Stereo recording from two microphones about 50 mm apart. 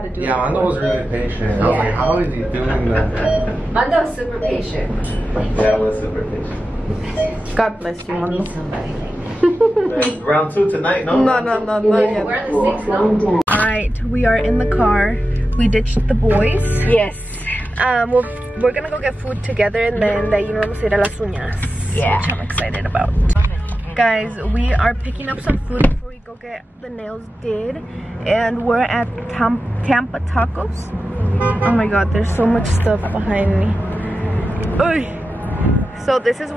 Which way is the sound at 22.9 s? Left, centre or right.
Right.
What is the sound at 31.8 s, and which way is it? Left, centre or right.
Speech, left.